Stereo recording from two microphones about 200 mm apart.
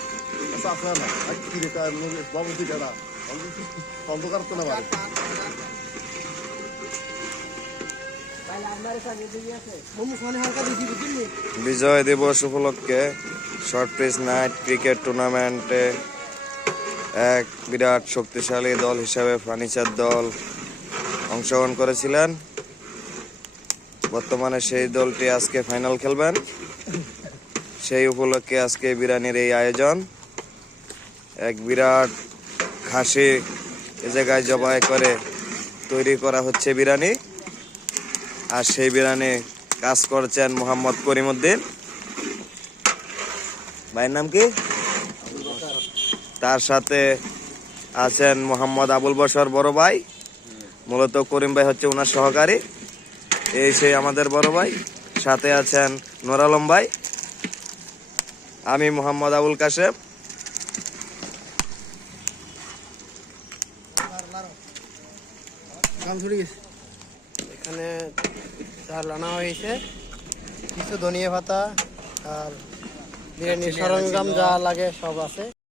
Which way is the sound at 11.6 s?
Centre (ahead or behind).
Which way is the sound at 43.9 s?
10° left (ahead or behind).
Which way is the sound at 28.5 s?
Centre (ahead or behind).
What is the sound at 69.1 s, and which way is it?
A man's voice, centre (ahead or behind).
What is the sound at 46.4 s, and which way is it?
A man's voice, 5° left (ahead or behind).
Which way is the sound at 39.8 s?
Centre (ahead or behind).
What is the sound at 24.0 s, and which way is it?
Speech, centre (ahead or behind).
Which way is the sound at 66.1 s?
60° right (ahead or behind).